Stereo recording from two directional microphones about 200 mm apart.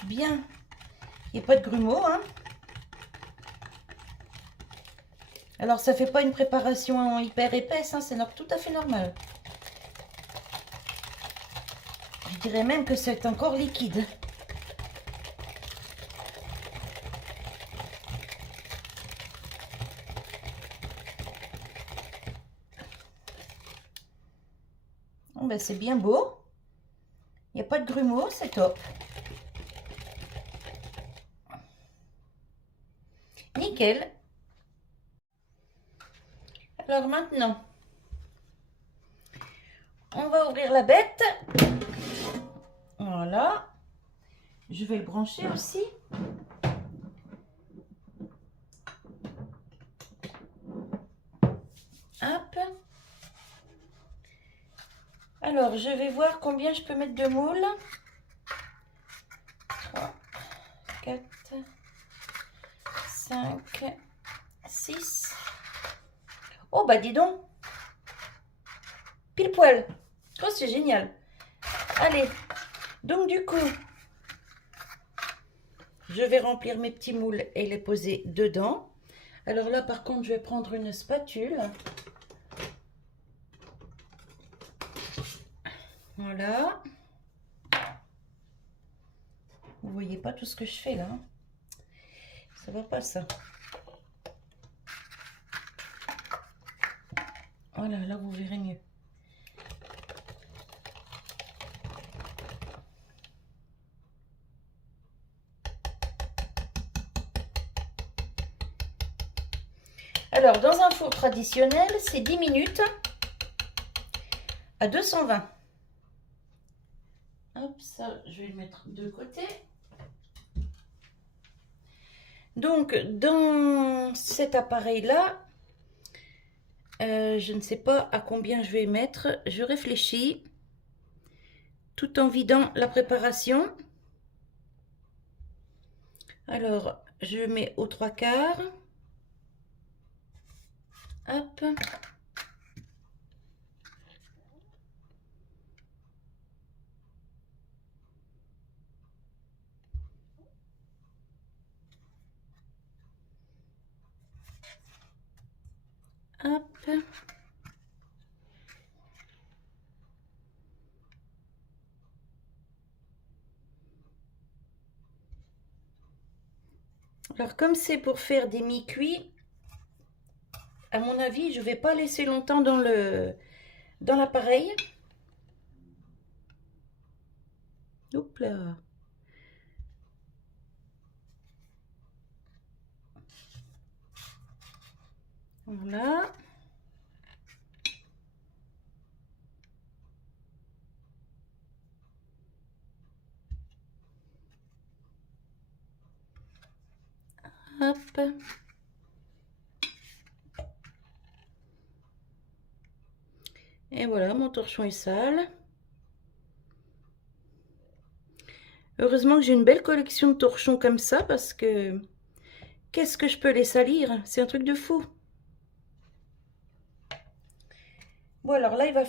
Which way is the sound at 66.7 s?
25° left (ahead or behind).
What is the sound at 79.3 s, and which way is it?
Speech, 50° left (ahead or behind).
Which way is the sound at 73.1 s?
30° left (ahead or behind).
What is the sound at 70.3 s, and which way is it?
Speech, 40° left (ahead or behind).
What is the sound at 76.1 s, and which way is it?
Speech, 35° left (ahead or behind).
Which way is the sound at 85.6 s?
60° left (ahead or behind).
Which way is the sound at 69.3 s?
25° left (ahead or behind).